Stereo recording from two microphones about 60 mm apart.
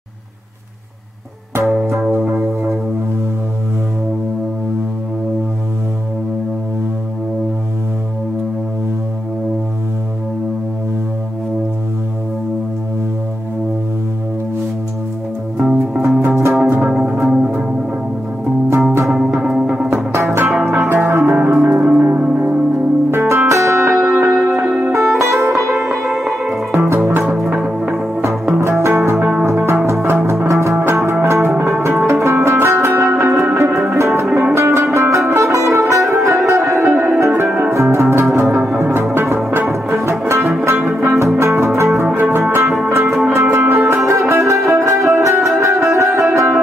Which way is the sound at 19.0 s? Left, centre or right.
Centre.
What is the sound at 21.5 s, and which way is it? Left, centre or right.
Music, centre.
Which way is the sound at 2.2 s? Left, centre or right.
Centre.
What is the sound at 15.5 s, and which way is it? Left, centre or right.
Music, centre.